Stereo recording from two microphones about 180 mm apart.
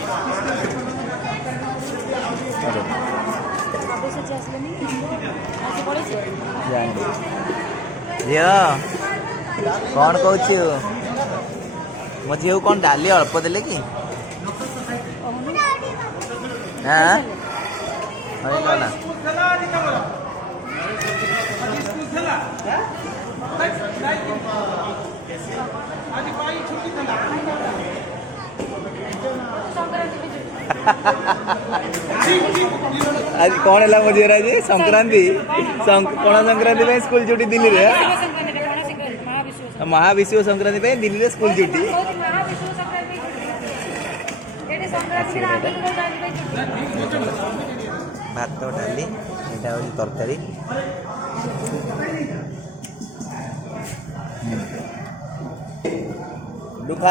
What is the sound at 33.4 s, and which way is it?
A man's voice, 45° left (ahead or behind).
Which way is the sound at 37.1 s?
50° left (ahead or behind).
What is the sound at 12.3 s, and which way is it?
Speech, 30° left (ahead or behind).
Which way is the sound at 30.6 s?
10° left (ahead or behind).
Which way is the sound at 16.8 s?
20° left (ahead or behind).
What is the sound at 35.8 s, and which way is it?
A man's voice, 70° left (ahead or behind).